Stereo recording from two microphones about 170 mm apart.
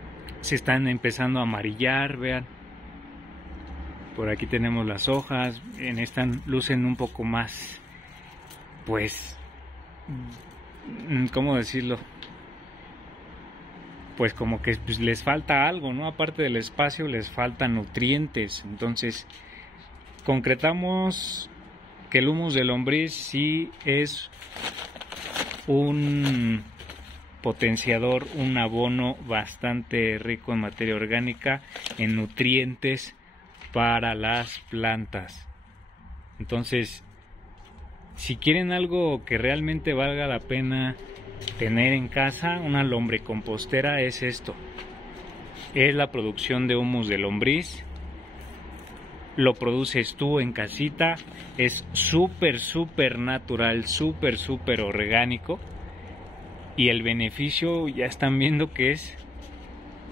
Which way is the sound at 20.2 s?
20° right (ahead or behind).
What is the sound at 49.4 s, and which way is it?
Speech, 5° right (ahead or behind).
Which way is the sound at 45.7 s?
5° right (ahead or behind).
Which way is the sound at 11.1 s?
20° right (ahead or behind).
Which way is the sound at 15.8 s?
25° right (ahead or behind).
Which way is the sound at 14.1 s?
15° right (ahead or behind).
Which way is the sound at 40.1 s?
5° right (ahead or behind).